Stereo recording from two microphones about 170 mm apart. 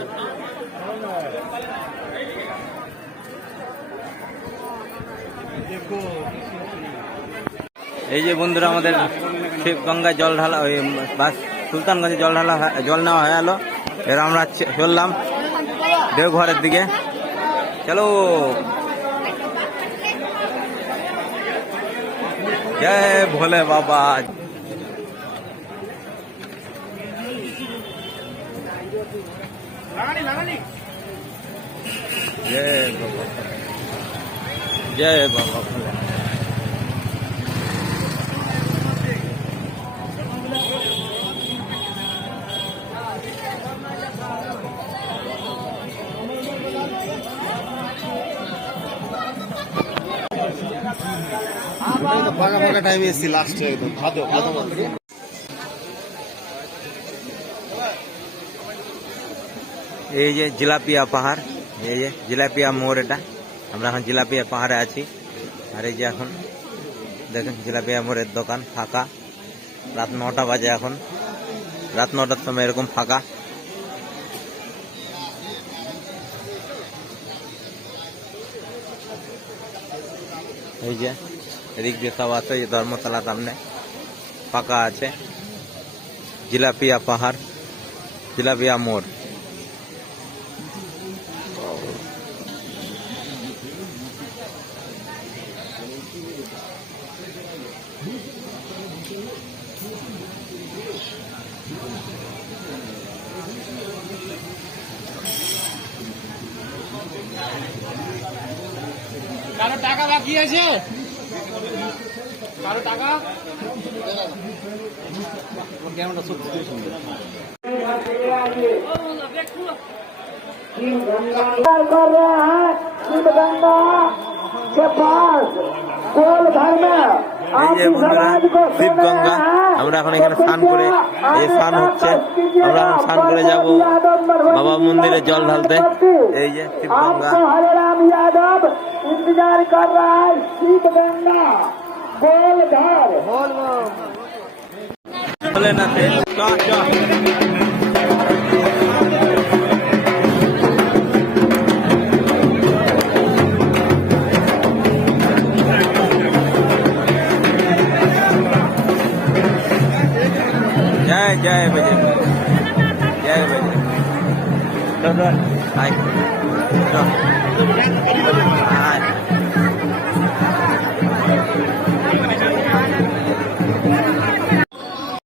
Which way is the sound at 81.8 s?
25° left (ahead or behind).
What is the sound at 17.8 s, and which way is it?
A man's voice, 10° left (ahead or behind).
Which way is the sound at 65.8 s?
15° left (ahead or behind).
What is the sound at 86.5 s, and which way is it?
A man's voice, 15° left (ahead or behind).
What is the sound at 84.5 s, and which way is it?
A man's voice, 15° left (ahead or behind).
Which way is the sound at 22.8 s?
Centre (ahead or behind).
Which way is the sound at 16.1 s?
15° left (ahead or behind).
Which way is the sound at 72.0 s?
15° left (ahead or behind).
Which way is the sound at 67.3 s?
15° left (ahead or behind).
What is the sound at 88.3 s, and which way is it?
Speech, 20° left (ahead or behind).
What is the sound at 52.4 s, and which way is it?
A man's voice, 60° left (ahead or behind).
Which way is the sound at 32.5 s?
15° left (ahead or behind).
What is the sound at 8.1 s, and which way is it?
A man's voice, 10° left (ahead or behind).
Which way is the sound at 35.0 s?
30° left (ahead or behind).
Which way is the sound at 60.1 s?
15° left (ahead or behind).